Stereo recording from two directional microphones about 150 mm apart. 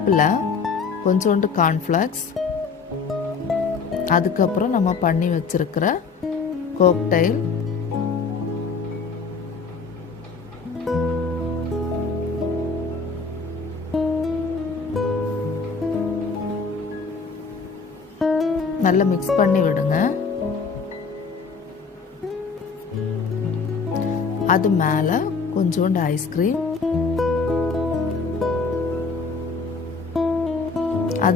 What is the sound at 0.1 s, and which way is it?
Speech, 60° left (ahead or behind).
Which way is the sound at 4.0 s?
60° left (ahead or behind).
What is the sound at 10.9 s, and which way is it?
Music, centre (ahead or behind).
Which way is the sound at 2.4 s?
Centre (ahead or behind).